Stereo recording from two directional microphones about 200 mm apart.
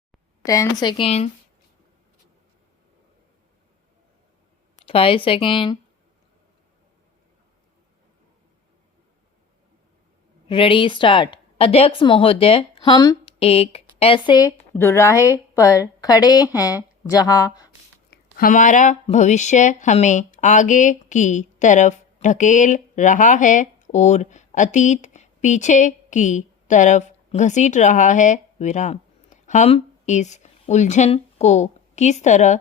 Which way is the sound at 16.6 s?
15° left (ahead or behind).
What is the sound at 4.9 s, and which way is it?
A woman's voice, 25° left (ahead or behind).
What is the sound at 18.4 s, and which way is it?
Speech, 40° left (ahead or behind).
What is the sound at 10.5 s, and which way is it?
A woman's voice, 25° left (ahead or behind).